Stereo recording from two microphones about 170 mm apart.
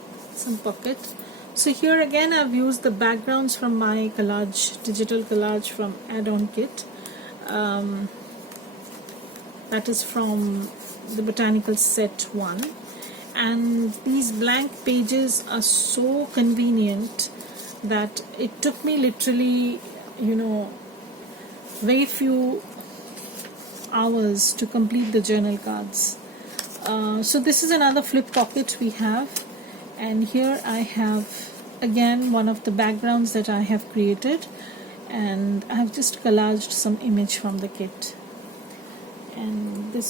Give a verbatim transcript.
some pockets. So here again I've used the backgrounds from my collage, digital collage from add-on kit. Um, that is from the Botanical Set one, and these blank pages are so convenient that it took me literally, you know, very few hours to complete the journal cards. Uh, so this is another flip pocket we have, and here I have again one of the backgrounds that I have created, and I have just collaged some image from the kit. And this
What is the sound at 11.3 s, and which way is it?
Speech, 80° right.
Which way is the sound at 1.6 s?
90° right.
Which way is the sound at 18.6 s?
75° right (ahead or behind).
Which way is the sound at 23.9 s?
65° right (ahead or behind).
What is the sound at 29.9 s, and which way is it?
A woman's voice, 65° right (ahead or behind).